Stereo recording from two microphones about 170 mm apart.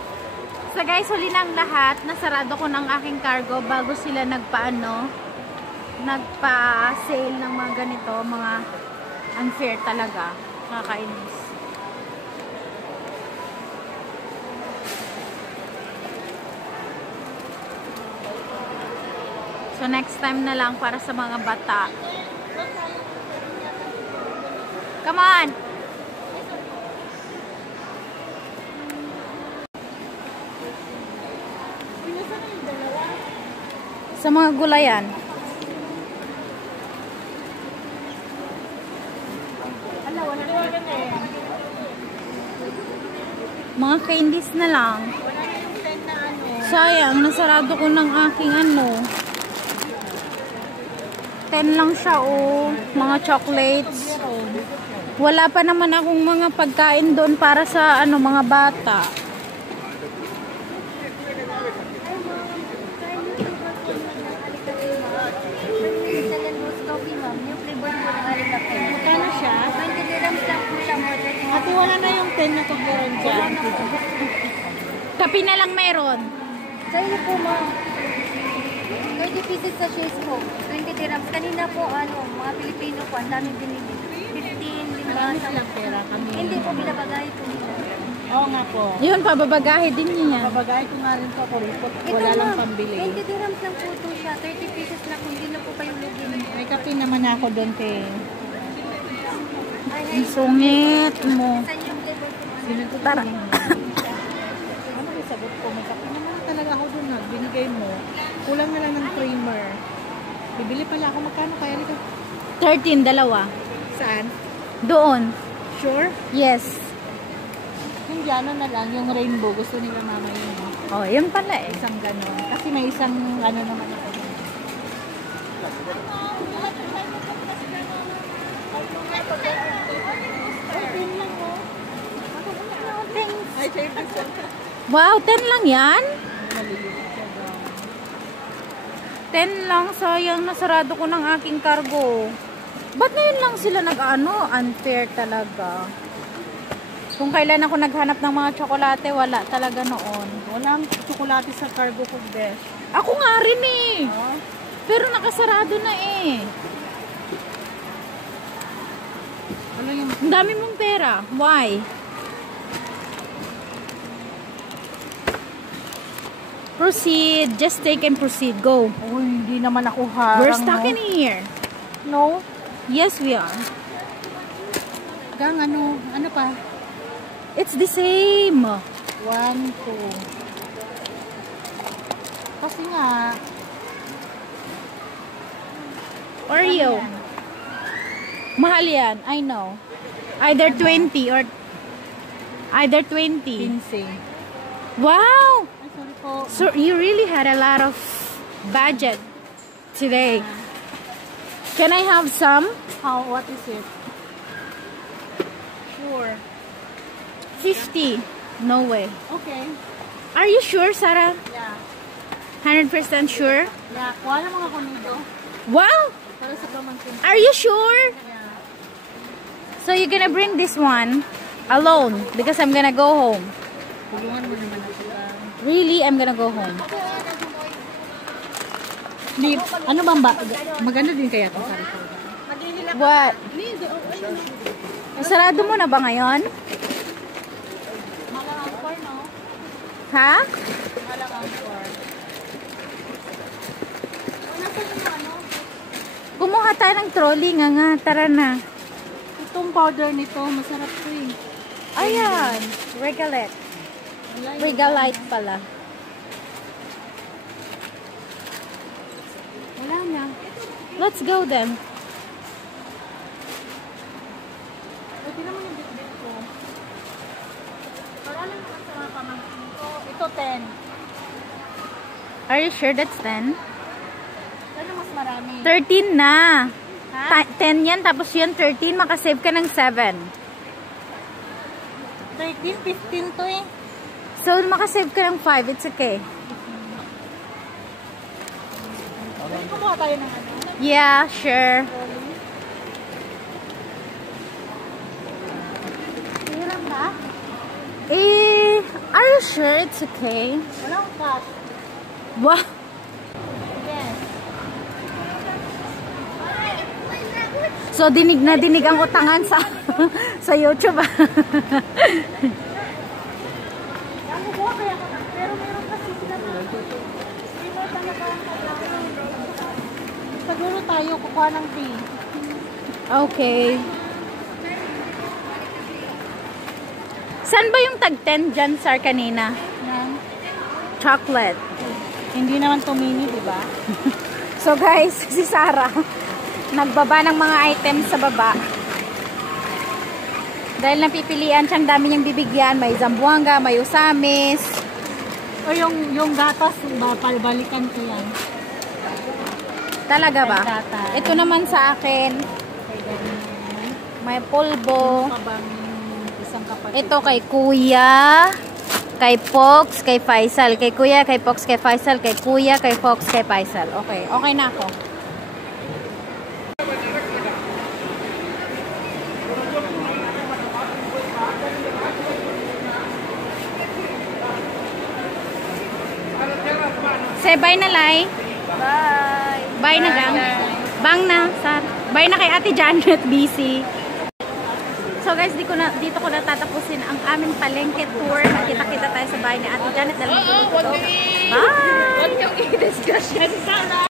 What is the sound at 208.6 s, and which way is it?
Speech, 55° right (ahead or behind).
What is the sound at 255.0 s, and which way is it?
Speech, 30° left (ahead or behind).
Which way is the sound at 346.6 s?
20° left (ahead or behind).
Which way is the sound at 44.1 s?
20° right (ahead or behind).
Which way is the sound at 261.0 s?
35° left (ahead or behind).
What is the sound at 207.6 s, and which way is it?
Speech, 40° right (ahead or behind).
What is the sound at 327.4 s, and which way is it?
A woman's voice, 5° right (ahead or behind).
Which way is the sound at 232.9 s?
25° left (ahead or behind).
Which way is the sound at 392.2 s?
70° left (ahead or behind).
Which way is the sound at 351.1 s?
30° right (ahead or behind).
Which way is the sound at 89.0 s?
30° right (ahead or behind).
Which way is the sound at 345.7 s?
Centre (ahead or behind).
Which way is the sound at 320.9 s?
35° left (ahead or behind).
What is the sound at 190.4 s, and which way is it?
Speech, 35° right (ahead or behind).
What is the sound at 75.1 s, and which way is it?
A woman's voice, 30° right (ahead or behind).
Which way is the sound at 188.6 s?
30° right (ahead or behind).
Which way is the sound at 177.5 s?
25° right (ahead or behind).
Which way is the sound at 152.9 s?
20° right (ahead or behind).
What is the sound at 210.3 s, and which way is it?
Speech, 50° right (ahead or behind).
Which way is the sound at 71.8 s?
50° right (ahead or behind).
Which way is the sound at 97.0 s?
55° right (ahead or behind).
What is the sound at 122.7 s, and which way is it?
A woman's voice, 45° right (ahead or behind).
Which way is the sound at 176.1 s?
65° right (ahead or behind).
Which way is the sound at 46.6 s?
25° right (ahead or behind).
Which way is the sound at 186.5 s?
40° right (ahead or behind).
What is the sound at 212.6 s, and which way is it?
Speech, 50° right (ahead or behind).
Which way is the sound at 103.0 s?
15° left (ahead or behind).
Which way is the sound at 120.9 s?
10° left (ahead or behind).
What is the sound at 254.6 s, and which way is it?
Speech, 25° left (ahead or behind).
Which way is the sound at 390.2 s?
50° left (ahead or behind).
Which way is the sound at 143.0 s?
20° right (ahead or behind).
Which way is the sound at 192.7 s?
45° right (ahead or behind).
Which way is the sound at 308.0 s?
20° left (ahead or behind).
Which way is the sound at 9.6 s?
10° right (ahead or behind).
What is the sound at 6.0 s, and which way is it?
A woman's voice, 5° right (ahead or behind).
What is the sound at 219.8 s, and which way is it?
A woman's voice, centre (ahead or behind).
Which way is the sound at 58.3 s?
20° right (ahead or behind).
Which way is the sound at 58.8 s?
30° right (ahead or behind).